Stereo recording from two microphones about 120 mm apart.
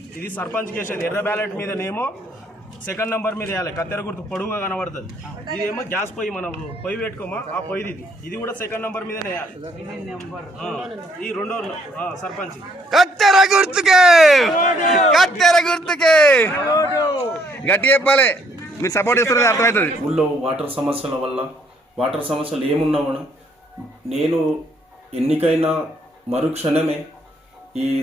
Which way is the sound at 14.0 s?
Centre (ahead or behind).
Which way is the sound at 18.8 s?
25° left (ahead or behind).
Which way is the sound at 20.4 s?
55° right (ahead or behind).